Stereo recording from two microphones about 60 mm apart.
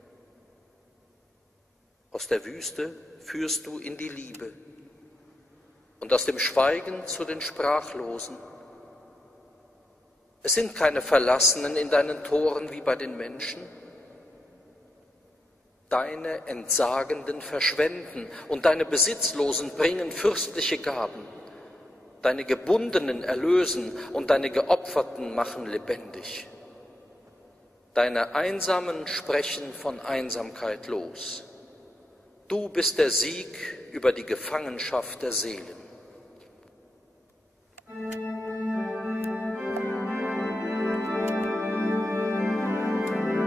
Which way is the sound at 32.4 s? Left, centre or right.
Centre.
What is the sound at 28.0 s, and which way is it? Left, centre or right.
A man's voice, centre.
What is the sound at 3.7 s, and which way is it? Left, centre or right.
A man's voice, left.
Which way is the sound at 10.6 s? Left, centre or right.
Centre.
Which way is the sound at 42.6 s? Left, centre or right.
Right.